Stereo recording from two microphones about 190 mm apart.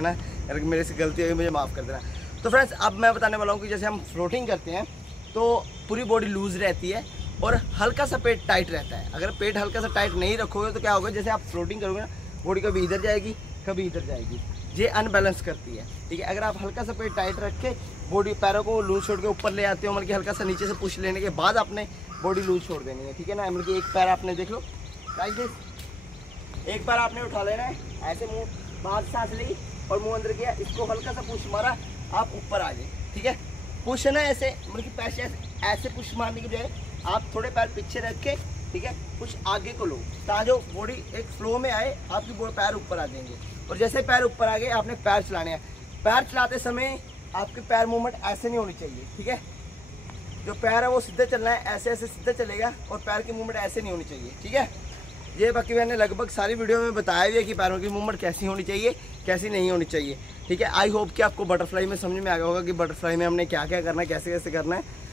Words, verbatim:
ना, अगर मेरे से गलती हुई मुझे माफ़ कर देना। तो फ्रेंड्स अब मैं बताने वाला हूँ कि जैसे हम फ्लोटिंग करते हैं तो पूरी बॉडी लूज़ रहती है और हल्का सा पेट टाइट रहता है। अगर पेट हल्का सा टाइट नहीं रखोगे तो क्या होगा, जैसे आप फ्लोटिंग करोगे ना, बॉडी कभी इधर जाएगी कभी इधर जाएगी, ये अनबैलेंस करती है। ठीक है, अगर आप हल्का सा पेट टाइट रख के बॉडी पैरों को लूज छोड़ के ऊपर ले आते हो, मतलब कि हल्का सा नीचे से पुश लेने के बाद आपने बॉडी लूज छोड़ देनी है। ठीक है ना, मतलब कि एक पैर आपने देख लो लाइक दिस, एक पैर आपने उठा लेना है, ऐसे मुंह बाहर सांस ली और मुंह अंदर किया, इसको हल्का सा पुश मारा, आप ऊपर आ गए। ठीक है, पुश है ना ऐसे, मतलब कि पैसे ऐसे, ऐसे पुश मारने की बजाय आप थोड़े पैर पीछे रख के, ठीक है, कुछ आगे को लो ताकि जो बॉडी एक फ्लो में आए, आपकी बॉडी पैर ऊपर आ जाएंगे। और जैसे पैर ऊपर आ गए आपने पैर चलाने हैं। पैर चलाते समय आपके पैर मूवमेंट ऐसे नहीं होनी चाहिए। ठीक है, जो पैर है वो सीधे चलना है, ऐसे ऐसे सीधे चलेगा और पैर की मूवमेंट ऐसे नहीं होनी चाहिए। ठीक है, ये बाकी मैंने लगभग सारी वीडियो में बताया भी है कि पैरों की मूवमेंट कैसी होनी चाहिए कैसी नहीं होनी चाहिए। ठीक है, आई होप कि आपको बटरफ्लाई में समझ में आ गया होगा कि बटरफ्लाई में हमने क्या क्या करना है, कैसे कैसे करना है।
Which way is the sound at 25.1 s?
20° right (ahead or behind).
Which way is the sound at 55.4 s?
5° left (ahead or behind).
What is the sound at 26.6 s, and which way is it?
Speech, 10° left (ahead or behind).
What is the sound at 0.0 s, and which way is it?
Speech, centre (ahead or behind).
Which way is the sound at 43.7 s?
10° left (ahead or behind).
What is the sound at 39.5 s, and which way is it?
Speech, 5° left (ahead or behind).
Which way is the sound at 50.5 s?
10° left (ahead or behind).